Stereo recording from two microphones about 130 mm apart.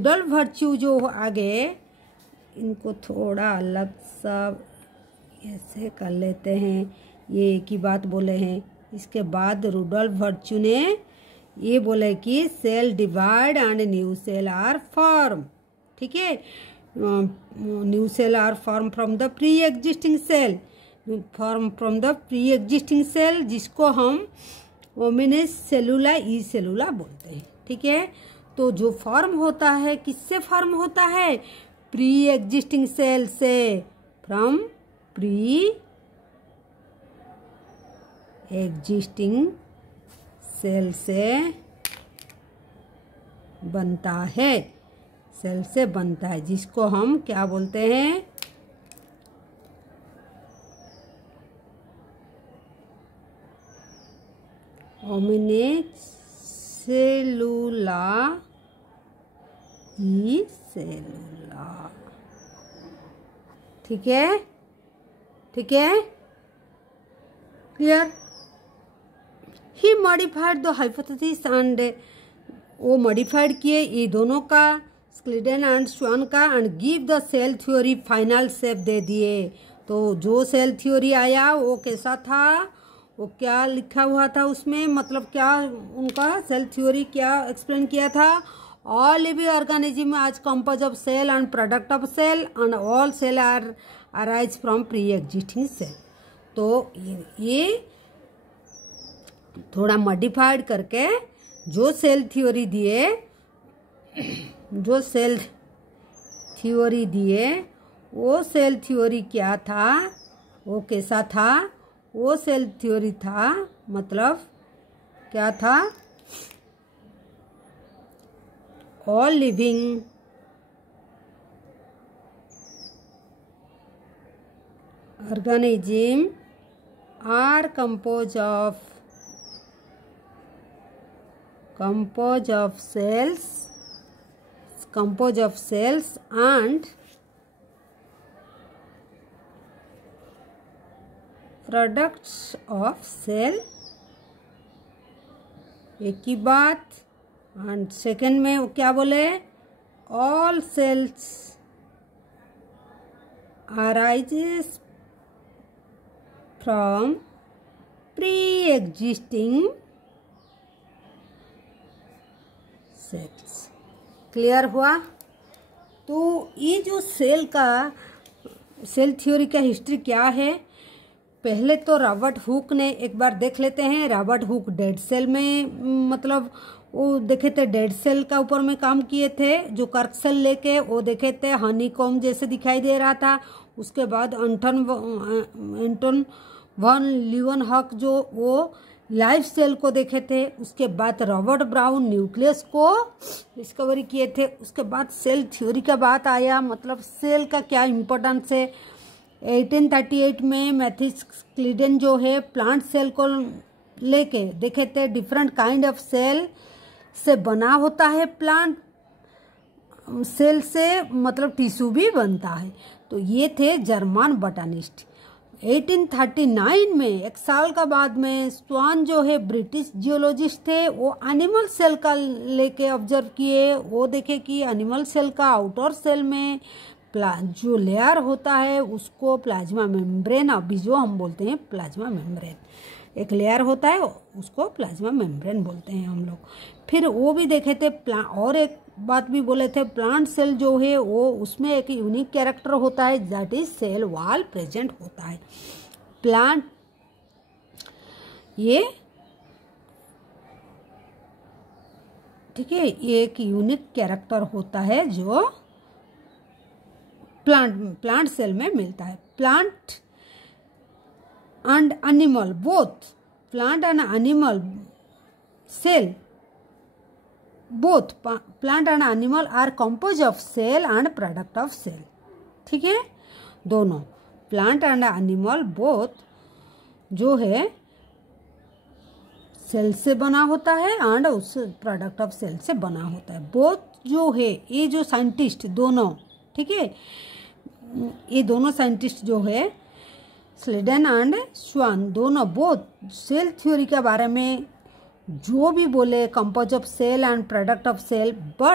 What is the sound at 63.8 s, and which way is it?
Speech, 25° right (ahead or behind).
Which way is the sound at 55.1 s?
40° right (ahead or behind).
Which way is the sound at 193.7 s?
50° right (ahead or behind).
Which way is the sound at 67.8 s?
25° right (ahead or behind).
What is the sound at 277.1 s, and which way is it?
Speech, 40° right (ahead or behind).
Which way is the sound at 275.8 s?
40° right (ahead or behind).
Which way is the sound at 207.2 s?
30° right (ahead or behind).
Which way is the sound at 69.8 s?
35° right (ahead or behind).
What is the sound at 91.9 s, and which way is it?
Speech, 40° right (ahead or behind).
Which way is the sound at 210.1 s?
25° right (ahead or behind).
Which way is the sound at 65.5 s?
25° right (ahead or behind).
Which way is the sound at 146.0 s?
40° right (ahead or behind).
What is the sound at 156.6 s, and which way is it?
Speech, 40° right (ahead or behind).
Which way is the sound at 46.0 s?
40° right (ahead or behind).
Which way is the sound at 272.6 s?
30° right (ahead or behind).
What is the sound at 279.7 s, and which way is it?
Speech, 30° right (ahead or behind).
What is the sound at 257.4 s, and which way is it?
A woman's voice, 40° right (ahead or behind).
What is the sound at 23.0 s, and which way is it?
A woman's voice, 45° right (ahead or behind).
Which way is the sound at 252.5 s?
40° right (ahead or behind).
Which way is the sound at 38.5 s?
40° right (ahead or behind).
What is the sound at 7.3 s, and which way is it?
A woman's voice, 60° right (ahead or behind).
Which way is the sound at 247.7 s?
40° right (ahead or behind).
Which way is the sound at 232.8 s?
55° right (ahead or behind).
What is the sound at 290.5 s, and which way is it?
Speech, 30° right (ahead or behind).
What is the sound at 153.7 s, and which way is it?
Speech, 40° right (ahead or behind).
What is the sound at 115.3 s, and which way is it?
Speech, 35° right (ahead or behind).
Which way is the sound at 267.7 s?
40° right (ahead or behind).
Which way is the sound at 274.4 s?
45° right (ahead or behind).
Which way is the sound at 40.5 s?
40° right (ahead or behind).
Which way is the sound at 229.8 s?
45° right (ahead or behind).